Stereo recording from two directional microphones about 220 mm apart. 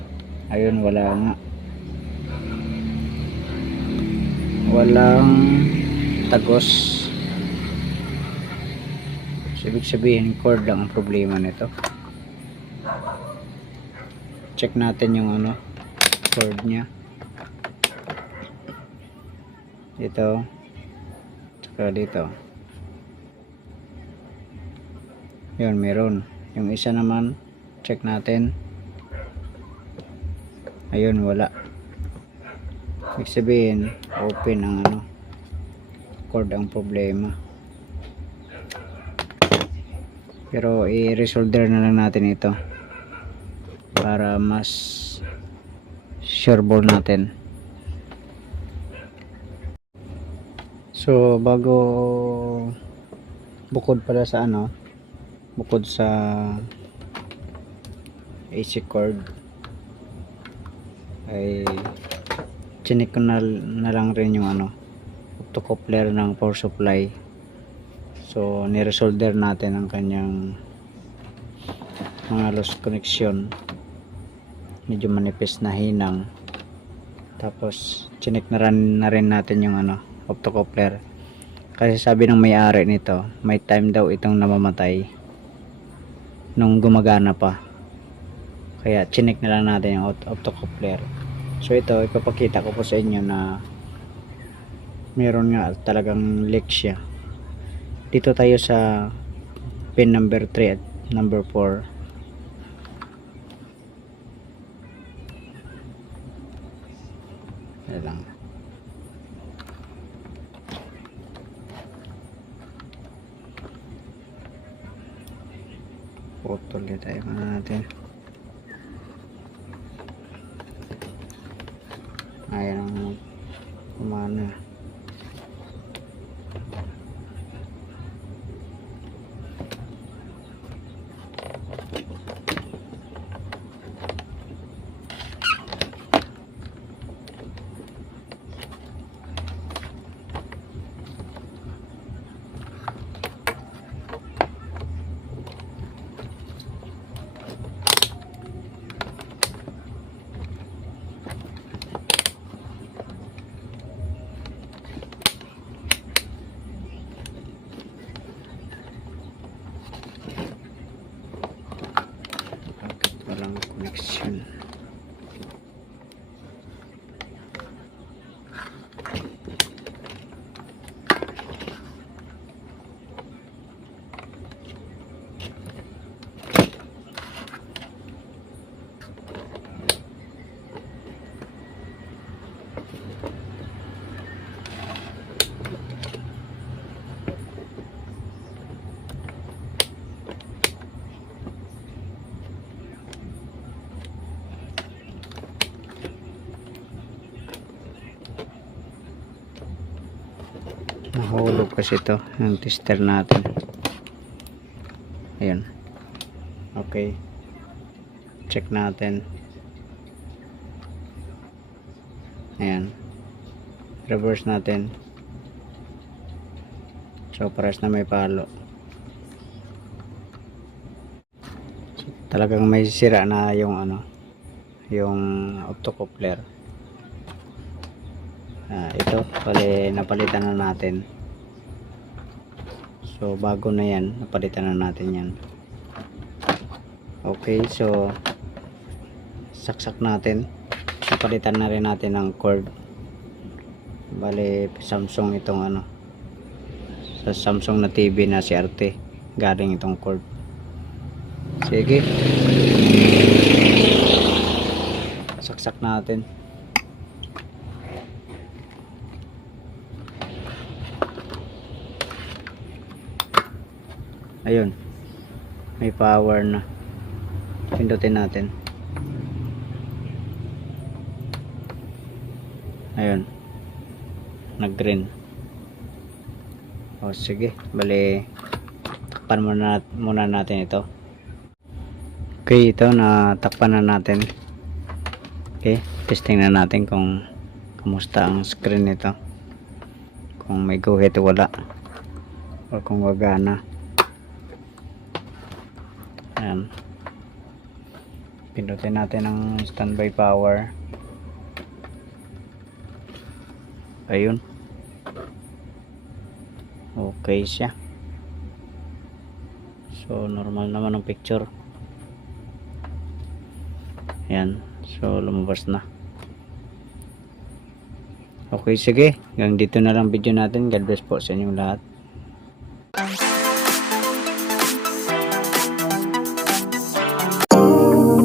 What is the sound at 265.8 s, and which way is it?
Speech, 45° right (ahead or behind).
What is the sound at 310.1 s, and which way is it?
Speech, 40° right (ahead or behind).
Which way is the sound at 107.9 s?
35° right (ahead or behind).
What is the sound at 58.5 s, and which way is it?
Speech, 35° right (ahead or behind).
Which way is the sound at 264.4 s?
45° right (ahead or behind).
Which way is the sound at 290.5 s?
50° right (ahead or behind).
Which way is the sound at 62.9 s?
35° right (ahead or behind).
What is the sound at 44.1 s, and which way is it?
Speech, 45° right (ahead or behind).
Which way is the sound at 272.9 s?
50° right (ahead or behind).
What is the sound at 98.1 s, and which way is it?
A man's voice, 35° right (ahead or behind).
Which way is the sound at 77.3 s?
35° right (ahead or behind).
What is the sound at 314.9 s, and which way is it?
Speech, 40° right (ahead or behind).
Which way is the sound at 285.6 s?
35° right (ahead or behind).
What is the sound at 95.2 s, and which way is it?
Speech, 35° right (ahead or behind).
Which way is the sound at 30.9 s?
45° right (ahead or behind).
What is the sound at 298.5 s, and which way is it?
Speech, 45° right (ahead or behind).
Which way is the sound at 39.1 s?
10° right (ahead or behind).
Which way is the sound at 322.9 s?
Centre (ahead or behind).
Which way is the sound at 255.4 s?
35° right (ahead or behind).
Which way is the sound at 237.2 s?
35° right (ahead or behind).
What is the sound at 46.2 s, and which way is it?
A man's voice, 45° right (ahead or behind).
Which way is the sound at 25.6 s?
40° right (ahead or behind).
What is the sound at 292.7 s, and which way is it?
Speech, 45° right (ahead or behind).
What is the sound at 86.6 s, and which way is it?
A man's voice, 45° right (ahead or behind).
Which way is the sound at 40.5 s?
45° right (ahead or behind).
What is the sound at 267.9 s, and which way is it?
Speech, 45° right (ahead or behind).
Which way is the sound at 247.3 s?
30° right (ahead or behind).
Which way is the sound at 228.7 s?
35° right (ahead or behind).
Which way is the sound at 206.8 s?
30° right (ahead or behind).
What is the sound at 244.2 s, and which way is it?
Speech, 35° right (ahead or behind).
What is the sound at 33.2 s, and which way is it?
Speech, 35° right (ahead or behind).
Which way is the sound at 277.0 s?
45° right (ahead or behind).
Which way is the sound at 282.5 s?
50° right (ahead or behind).